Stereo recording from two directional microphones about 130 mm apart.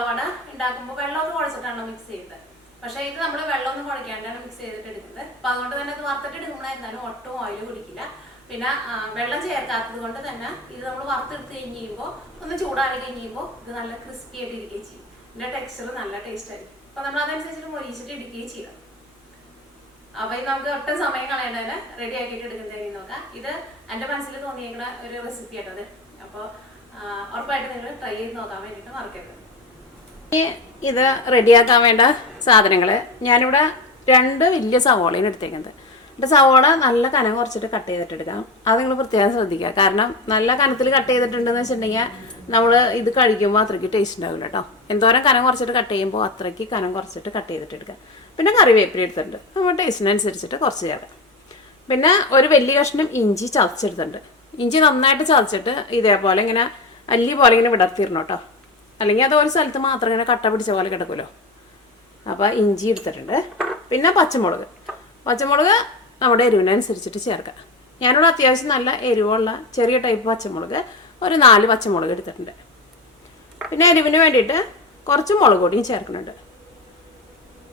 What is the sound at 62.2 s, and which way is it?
A woman's voice, 30° left (ahead or behind).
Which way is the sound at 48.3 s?
30° left (ahead or behind).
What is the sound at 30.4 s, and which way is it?
A woman's voice, 30° left (ahead or behind).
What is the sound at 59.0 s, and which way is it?
A woman's voice, 35° left (ahead or behind).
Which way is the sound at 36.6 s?
25° left (ahead or behind).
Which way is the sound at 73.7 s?
20° left (ahead or behind).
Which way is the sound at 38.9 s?
35° left (ahead or behind).